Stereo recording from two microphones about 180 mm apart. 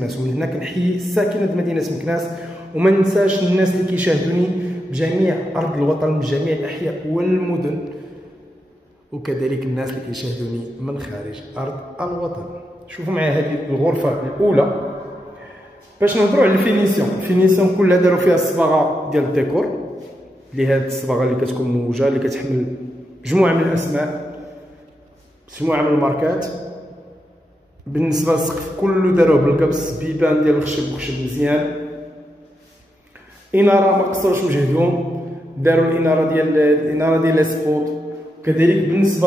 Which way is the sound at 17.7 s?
5° right (ahead or behind).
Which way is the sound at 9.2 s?
Centre (ahead or behind).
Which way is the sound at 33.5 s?
10° right (ahead or behind).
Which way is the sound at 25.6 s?
10° right (ahead or behind).